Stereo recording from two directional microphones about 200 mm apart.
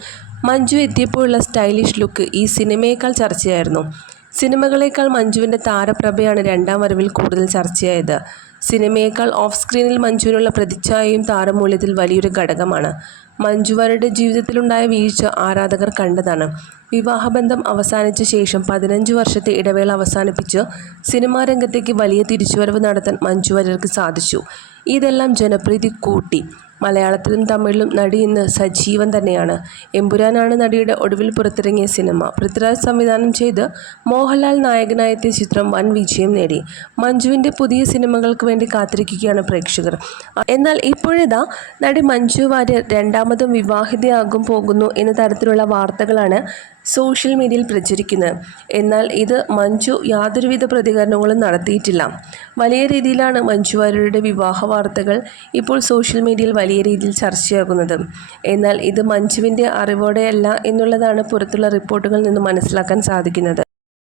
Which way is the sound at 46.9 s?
40° right (ahead or behind).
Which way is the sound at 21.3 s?
45° right (ahead or behind).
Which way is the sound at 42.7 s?
55° right (ahead or behind).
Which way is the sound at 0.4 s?
45° right (ahead or behind).